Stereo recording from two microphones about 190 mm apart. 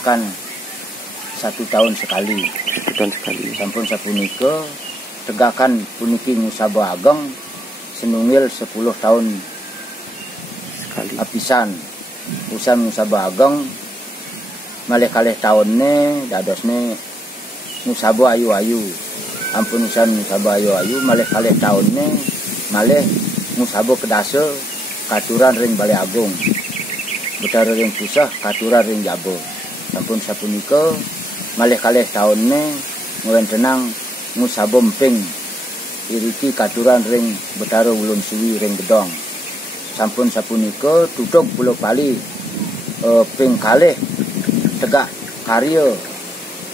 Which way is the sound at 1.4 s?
20° left (ahead or behind).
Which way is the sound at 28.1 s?
15° left (ahead or behind).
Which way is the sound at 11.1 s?
15° left (ahead or behind).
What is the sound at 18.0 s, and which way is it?
Speech, 20° left (ahead or behind).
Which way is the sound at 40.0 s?
10° left (ahead or behind).